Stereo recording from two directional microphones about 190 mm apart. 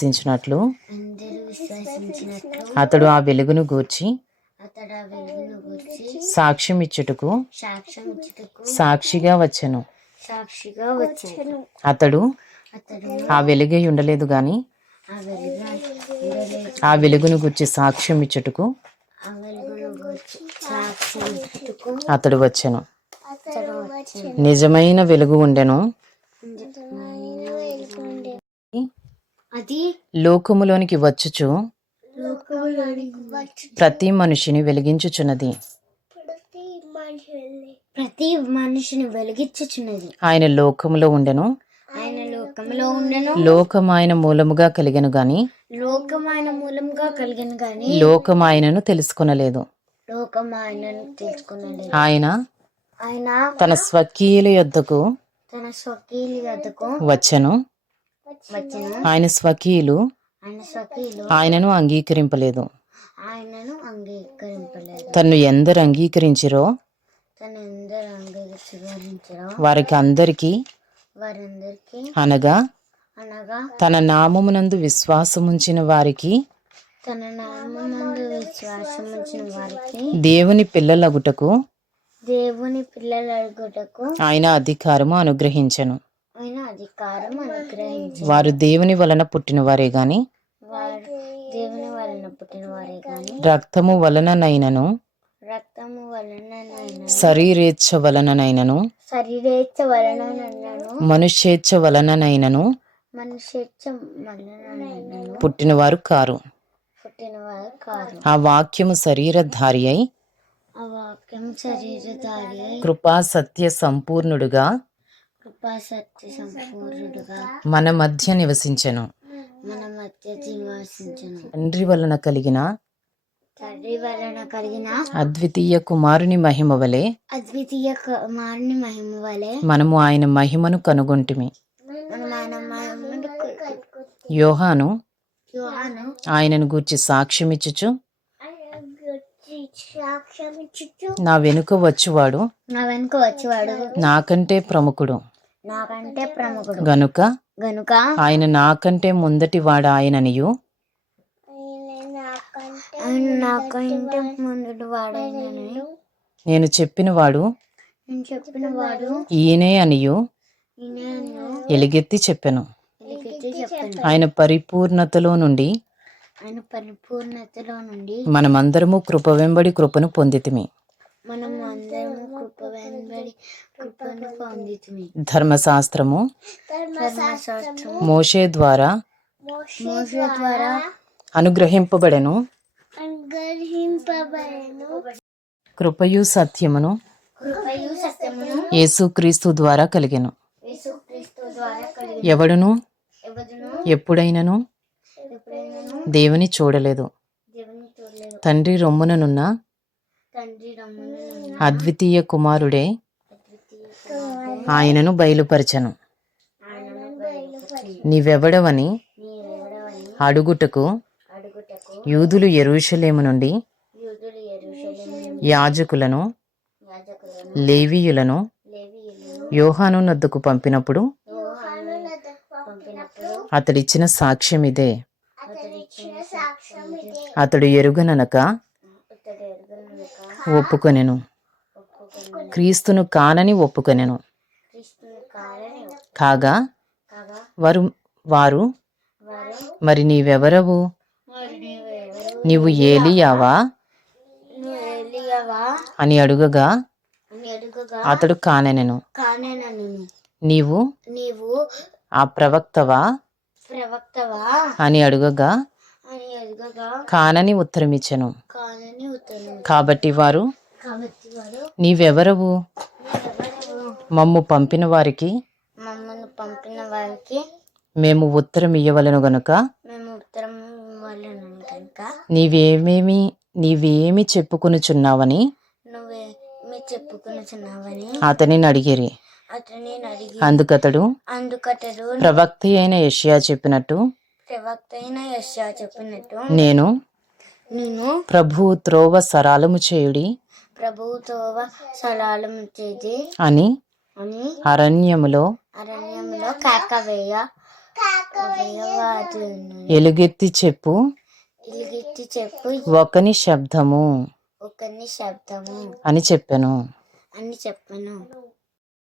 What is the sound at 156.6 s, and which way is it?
Speech, 35° right (ahead or behind).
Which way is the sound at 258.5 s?
40° right (ahead or behind).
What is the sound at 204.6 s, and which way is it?
Speech, 15° left (ahead or behind).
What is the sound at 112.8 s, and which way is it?
Speech, 10° left (ahead or behind).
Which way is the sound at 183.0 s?
30° right (ahead or behind).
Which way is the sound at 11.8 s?
10° right (ahead or behind).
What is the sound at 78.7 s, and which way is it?
Music, 15° right (ahead or behind).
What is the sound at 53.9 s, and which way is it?
Speech, 35° right (ahead or behind).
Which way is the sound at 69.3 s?
20° right (ahead or behind).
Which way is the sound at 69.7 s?
35° right (ahead or behind).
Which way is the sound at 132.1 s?
20° right (ahead or behind).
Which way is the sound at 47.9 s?
5° right (ahead or behind).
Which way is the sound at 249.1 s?
35° right (ahead or behind).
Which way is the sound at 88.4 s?
40° right (ahead or behind).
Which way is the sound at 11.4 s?
50° left (ahead or behind).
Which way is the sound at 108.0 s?
35° right (ahead or behind).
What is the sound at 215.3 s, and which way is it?
Speech, 10° left (ahead or behind).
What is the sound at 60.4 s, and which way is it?
Speech, 15° right (ahead or behind).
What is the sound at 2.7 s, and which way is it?
A man's voice, 10° right (ahead or behind).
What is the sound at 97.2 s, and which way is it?
Speech, 40° right (ahead or behind).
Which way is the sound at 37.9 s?
30° right (ahead or behind).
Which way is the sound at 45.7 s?
20° right (ahead or behind).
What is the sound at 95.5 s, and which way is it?
Speech, 25° right (ahead or behind).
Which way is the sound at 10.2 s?
40° left (ahead or behind).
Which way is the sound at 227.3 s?
15° left (ahead or behind).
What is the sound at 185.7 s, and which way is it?
Speech, 20° left (ahead or behind).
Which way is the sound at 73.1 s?
20° right (ahead or behind).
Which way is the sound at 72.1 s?
30° right (ahead or behind).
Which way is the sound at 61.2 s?
35° right (ahead or behind).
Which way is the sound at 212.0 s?
15° left (ahead or behind).